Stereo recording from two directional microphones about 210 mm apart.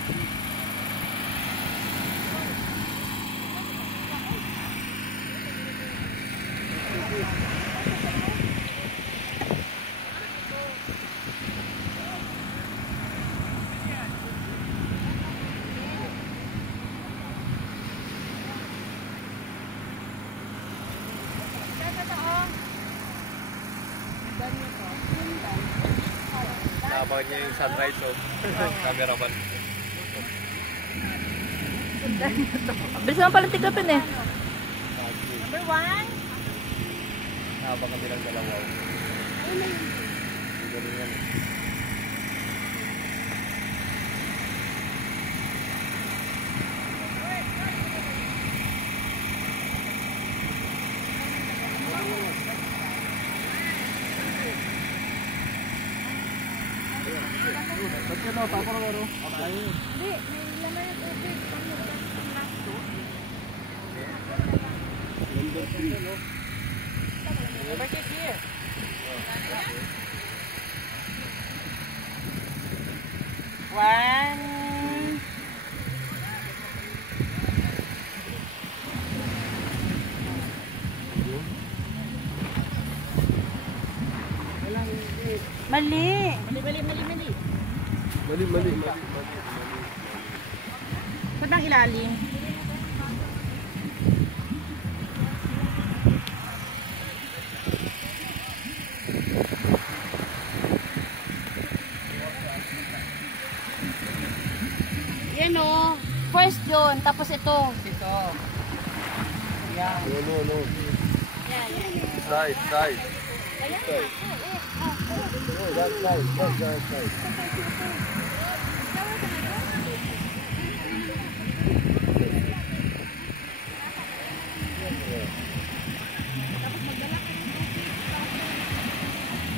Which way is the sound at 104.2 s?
50° right (ahead or behind).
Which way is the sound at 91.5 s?
50° right (ahead or behind).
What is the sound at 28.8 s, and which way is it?
Speech, 40° right (ahead or behind).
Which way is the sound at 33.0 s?
Centre (ahead or behind).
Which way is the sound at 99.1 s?
45° right (ahead or behind).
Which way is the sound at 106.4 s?
20° left (ahead or behind).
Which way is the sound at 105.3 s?
35° left (ahead or behind).